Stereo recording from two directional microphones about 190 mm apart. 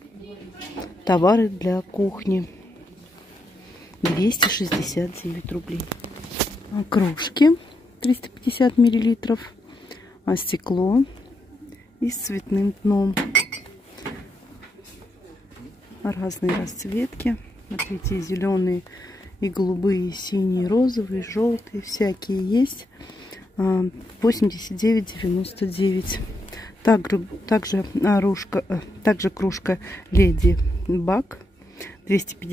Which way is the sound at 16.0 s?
15° left (ahead or behind).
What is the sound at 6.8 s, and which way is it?
Speech, 25° left (ahead or behind).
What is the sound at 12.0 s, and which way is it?
Speech, 15° left (ahead or behind).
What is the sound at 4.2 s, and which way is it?
Speech, 20° left (ahead or behind).